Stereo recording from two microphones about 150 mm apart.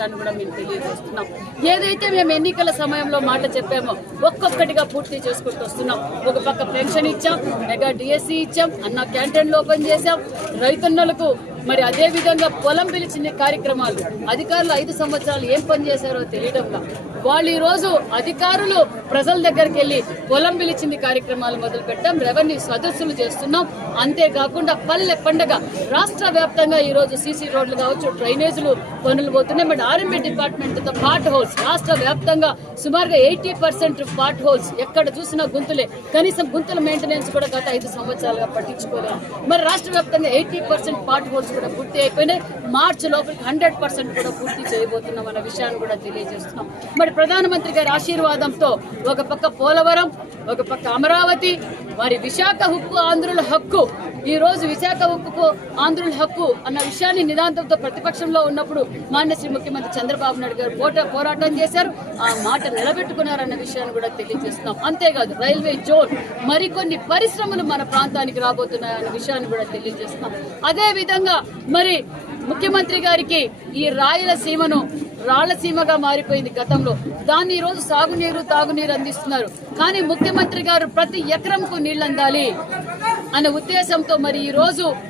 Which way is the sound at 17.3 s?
Centre (ahead or behind).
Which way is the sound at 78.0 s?
25° right (ahead or behind).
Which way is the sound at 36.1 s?
5° left (ahead or behind).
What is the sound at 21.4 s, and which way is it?
A woman's voice, centre (ahead or behind).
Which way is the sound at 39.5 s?
Centre (ahead or behind).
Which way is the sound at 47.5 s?
Centre (ahead or behind).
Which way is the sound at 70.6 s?
Centre (ahead or behind).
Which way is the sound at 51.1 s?
Centre (ahead or behind).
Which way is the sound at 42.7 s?
Centre (ahead or behind).